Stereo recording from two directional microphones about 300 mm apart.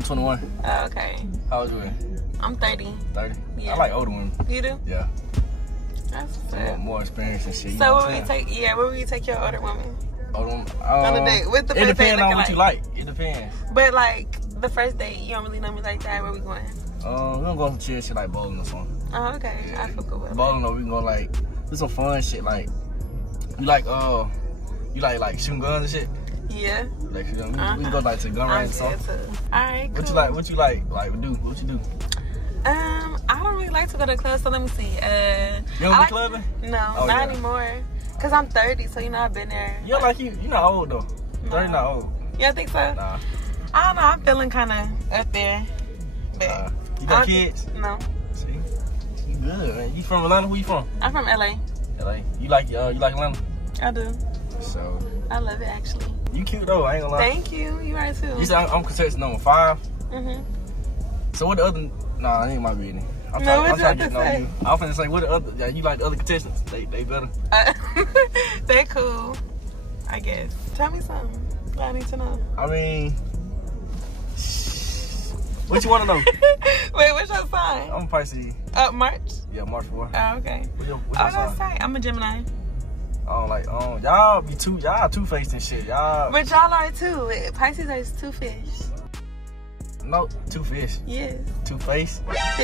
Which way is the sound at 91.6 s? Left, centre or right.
Centre.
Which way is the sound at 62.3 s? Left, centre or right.
Centre.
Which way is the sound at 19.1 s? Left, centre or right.
Centre.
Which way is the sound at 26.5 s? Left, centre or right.
Centre.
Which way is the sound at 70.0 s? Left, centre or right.
Centre.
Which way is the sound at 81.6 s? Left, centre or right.
Centre.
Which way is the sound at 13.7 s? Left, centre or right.
Centre.